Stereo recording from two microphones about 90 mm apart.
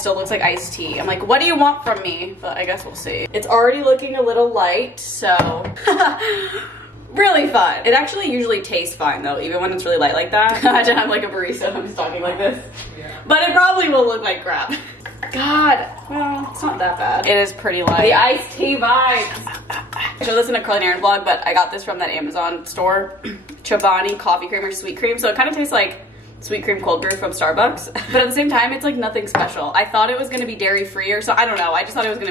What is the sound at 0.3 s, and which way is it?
A woman's voice, 20° left (ahead or behind).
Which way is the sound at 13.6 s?
20° left (ahead or behind).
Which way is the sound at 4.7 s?
20° left (ahead or behind).